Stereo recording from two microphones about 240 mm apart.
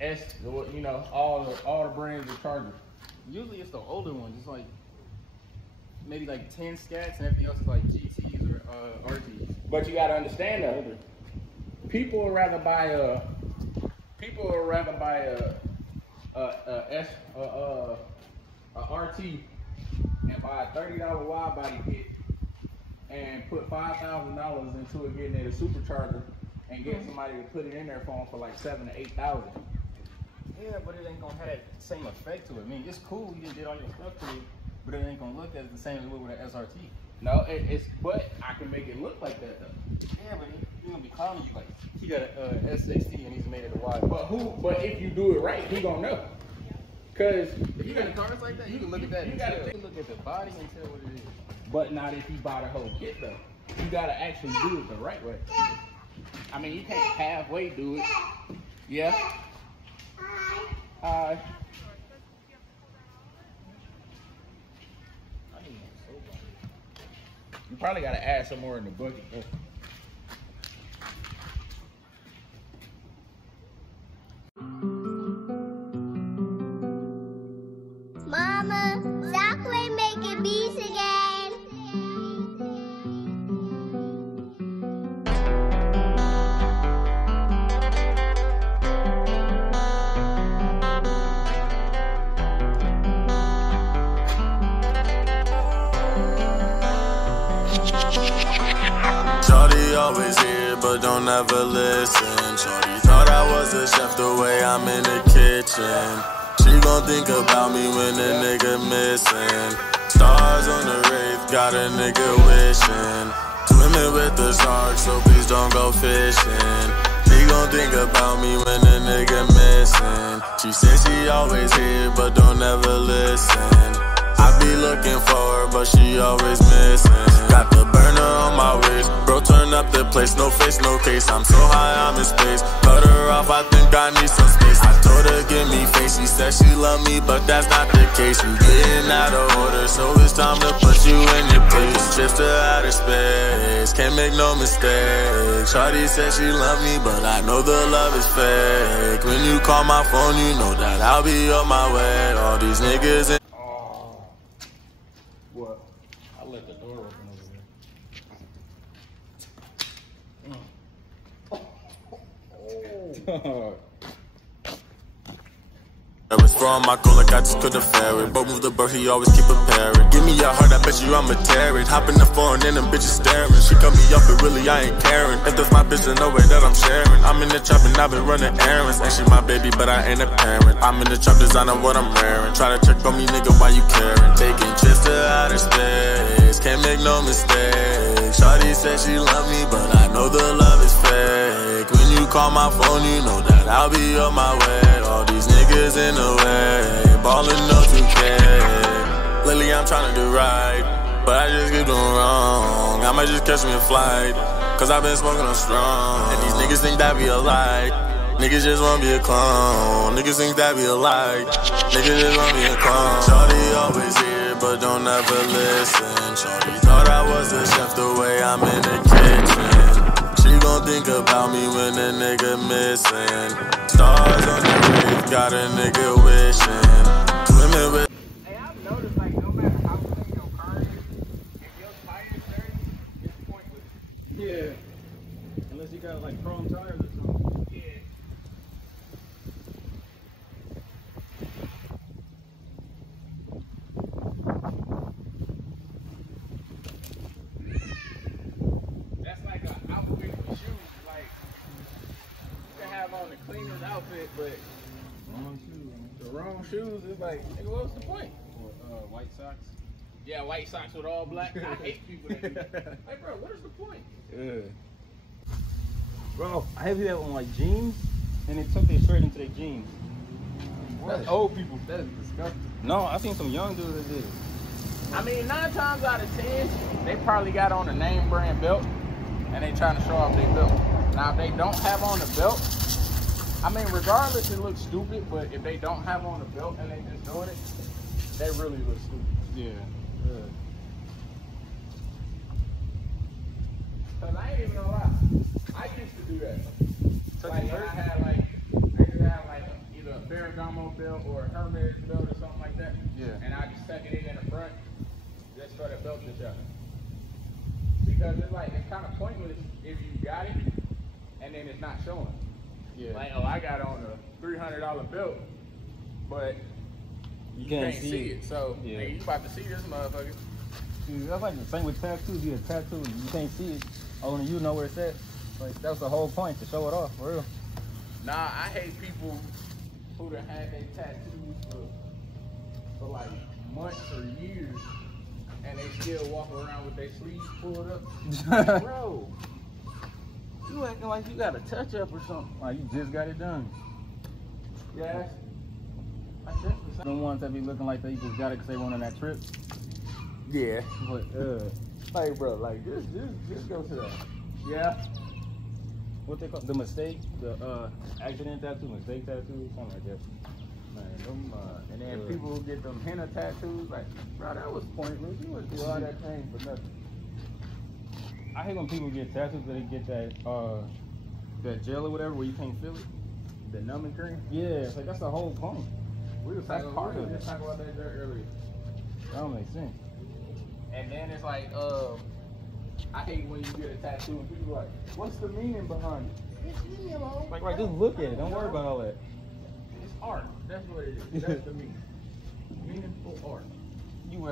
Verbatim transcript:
S, you know, all the all the brands of chargers. Usually it's the older ones. It's like maybe like ten scats, and everything else is like G Ts or uh, R Ts. But you gotta understand though, people would rather buy a people would rather buy a a, a S a, a, a R T and buy a thirty dollar wide body kit and put five thousand dollars into it, getting it a supercharger, and get somebody to put it in their phone for like seven to eight thousand. Yeah, but it ain't gonna have that same effect to it. I mean, it's cool you just did all your stuff to it, but it ain't gonna look as the same as it would with an S R T. No, it, it's but I can make it look like that though. Yeah, but he's gonna be calling you like he got a uh, S sixty and he's made it a wide. But who? But if you do it right, he gonna know. Cause if you got a cars like that, you can look at that. You gotta take a look at the body and tell what it is. But not if you buy the whole kit though. You gotta actually do it the right way. I mean, you can't halfway do it. Yeah. Hi. You probably gotta add some more in the bucket. Mama, Zachary making bees again. Shorty always here, but don't ever listen. Shorty thought I was a chef the way I'm in the kitchen. She gon' think about me when a nigga missing. Stars on the wraith, got a nigga wishing. Swimming with the sharks, so please don't go fishing. He gon' think about me when a nigga missing. She says she always here, but don't ever listen. I be looking for her, but she always missing. Got the burner on my waist, bro, turn up the place, no face, no case. I'm so high, I'm in space. Cut her off, I think I need some space. I told her give me face, she said she love me, but that's not the case. You getting out of order, so it's time to put you in your place. Trips to outer space, can't make no mistake. Shawty said she love me, but I know the love is fake. When you call my phone, you know that I'll be on my way. All these niggas in what? I let the door open over there. Oh. I was from my goal like I just couldn't fare it. But move the bird, he always keep a parrot. Give me your heart, I bet you I'ma tear it. Hop in the phone and them bitches staring. She cut me off, but really I ain't caring. If that's my bitch, then no way that I'm sharing. I'm in the trap and I've been running errands. Ain't she my baby, but I ain't a parent. I'm in the trap designing what I'm wearing. Try to check on me, nigga, why you caring? Taking trips to outer space, can't make no mistake. Shawty said she love me, but I know the love is fake. When you call my phone, you know that I'll be on my way. All these niggas in the way, ballin' no two K. Lately I'm tryna do right, but I just keep doing wrong. I might just catch me a flight, cause I've been smoking on strong. And these niggas think that be a lie. Niggas just wanna be a clone. Niggas think that be a lie. Niggas just wanna be a clone. Shawty always here, but don't ever listen. Thought I was a chef the way I'm in the kitchen. She gon' think about me when a nigga missing. Stars on the roof, got a nigga wishing. Swimming with. Hey, I've noticed like no matter how clean your car is, if your tire's dirty, it's pointless. Yeah. Unless you got like chrome tires or something. Yeah. On the cleanest outfit, but wrong shoes. The wrong shoes is like, nigga, what's the point? Or uh, white socks. Yeah, white socks with all black. I hate people that do that. Hey, bro, what is the point? Yeah. Bro, I have that on like jeans, and they tuck their shirt into their jeans. What? That's old people. That's disgusting. No, I seen some young dudes that did. I mean, nine times out of ten, they probably got on a name brand belt, and they trying to show off their belt. Now, if they don't have on the belt, I mean, regardless, it looks stupid, but if they don't have on the belt and they just doing it, they really look stupid. Yeah. Yeah. Cause I ain't even gonna lie, I used to do that. Like, I had like, I used to have like a, either a Ferragamo belt or a Hermes belt or something like that. Yeah. And I just tuck it in in the front, just for the belt to shut. Because it's like, it's kind of pointless if you got it and then it's not showing. Yeah. Like, oh, I got on a three hundred dollar belt, but you, you can't, can't see, see it. it. So, yeah. Nigga, you about to see this motherfucker. Dude, that's like the same with tattoos. You get a tattoo, you can't see it. Only you know where it's at. Like, that's the whole point, to show it off, for real. Nah, I hate people who done had their tattoos for, for like months or years, and they still walk around with their sleeves pulled up. Bro. You acting like you got a touch up or something. Like you just got it done. Yeah. I guess the same ones that be looking like they just got it because they went on that trip. Yeah. But, uh, like, bro, like, just, just, just go to that. Yeah. What they call the mistake, the uh, accident tattoo, mistake tattoo, something like that. Man, them, uh, and then uh, people who get them henna tattoos, like, bro, that was pointless. You went through all that pain for nothing. I hate when people get tattoos, but they get that uh, that gel or whatever where you can't feel it. The numbing cream? Yeah, it's like that's the whole point. We was talking about, we just talking about that dirt earlier. That don't make sense. And then it's like, uh, I hate when you get a tattoo and people are like, what's the meaning behind it? Leave me alone. Like, right, just look at it. Don't worry about all that. It's art. That's what it is. That's the meaning. Meaningful art.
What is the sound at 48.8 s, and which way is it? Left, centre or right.
A man's voice, centre.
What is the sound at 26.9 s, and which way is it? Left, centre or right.
Speech, centre.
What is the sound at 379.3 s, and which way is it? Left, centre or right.
Speech, centre.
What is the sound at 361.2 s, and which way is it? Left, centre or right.
Speech, centre.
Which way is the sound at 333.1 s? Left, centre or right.
Centre.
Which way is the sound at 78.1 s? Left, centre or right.
Centre.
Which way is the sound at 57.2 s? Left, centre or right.
Centre.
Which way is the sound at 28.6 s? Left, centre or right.
Centre.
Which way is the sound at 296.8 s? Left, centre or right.
Centre.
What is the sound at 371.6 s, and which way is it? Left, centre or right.
Speech, centre.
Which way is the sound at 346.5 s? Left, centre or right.
Centre.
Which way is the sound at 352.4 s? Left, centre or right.
Centre.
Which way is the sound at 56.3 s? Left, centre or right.
Centre.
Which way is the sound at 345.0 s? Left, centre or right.
Centre.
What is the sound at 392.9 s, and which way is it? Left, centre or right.
Speech, centre.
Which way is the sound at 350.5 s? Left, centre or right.
Centre.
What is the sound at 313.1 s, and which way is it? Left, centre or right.
Speech, centre.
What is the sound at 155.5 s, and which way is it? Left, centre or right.
Water, centre.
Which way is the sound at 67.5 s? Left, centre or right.
Centre.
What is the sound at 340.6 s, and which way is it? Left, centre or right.
Speech, centre.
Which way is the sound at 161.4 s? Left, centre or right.
Centre.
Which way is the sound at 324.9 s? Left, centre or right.
Centre.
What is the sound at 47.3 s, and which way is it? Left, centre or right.
A man's voice, centre.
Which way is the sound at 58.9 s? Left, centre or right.
Centre.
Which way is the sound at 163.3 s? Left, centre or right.
Left.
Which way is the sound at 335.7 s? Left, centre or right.
Centre.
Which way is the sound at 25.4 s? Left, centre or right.
Centre.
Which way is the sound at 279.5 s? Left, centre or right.
Centre.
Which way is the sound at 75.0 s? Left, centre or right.
Centre.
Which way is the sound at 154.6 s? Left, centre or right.
Centre.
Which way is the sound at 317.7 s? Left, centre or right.
Centre.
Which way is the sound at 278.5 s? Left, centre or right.
Centre.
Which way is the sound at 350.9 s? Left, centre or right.
Centre.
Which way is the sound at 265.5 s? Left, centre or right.
Centre.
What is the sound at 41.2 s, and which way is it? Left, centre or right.
Speech, centre.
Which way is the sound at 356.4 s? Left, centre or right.
Centre.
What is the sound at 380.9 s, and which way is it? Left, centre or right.
Speech, centre.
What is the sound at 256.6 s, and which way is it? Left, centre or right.
A man's voice, centre.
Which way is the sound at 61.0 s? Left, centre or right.
Centre.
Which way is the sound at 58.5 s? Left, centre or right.
Centre.